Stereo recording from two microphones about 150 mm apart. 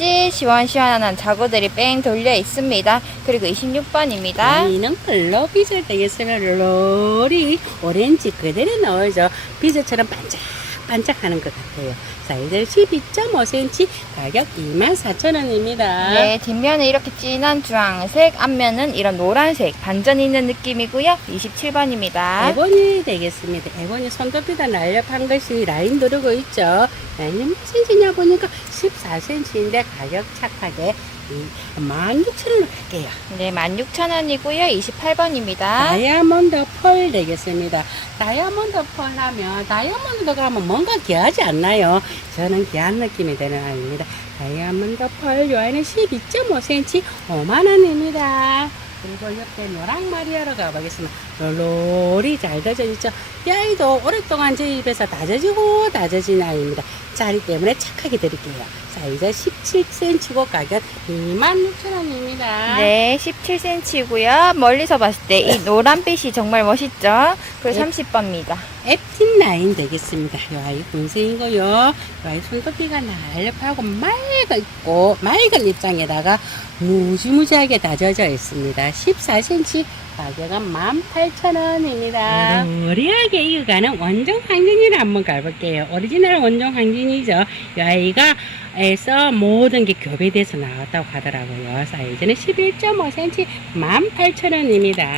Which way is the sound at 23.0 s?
50° right (ahead or behind).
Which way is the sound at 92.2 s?
40° right (ahead or behind).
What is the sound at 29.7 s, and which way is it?
Speech, 50° right (ahead or behind).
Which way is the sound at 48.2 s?
35° right (ahead or behind).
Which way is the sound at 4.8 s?
40° right (ahead or behind).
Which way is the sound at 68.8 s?
45° right (ahead or behind).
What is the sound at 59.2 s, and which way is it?
Speech, 45° right (ahead or behind).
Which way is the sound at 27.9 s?
60° right (ahead or behind).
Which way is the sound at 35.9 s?
40° right (ahead or behind).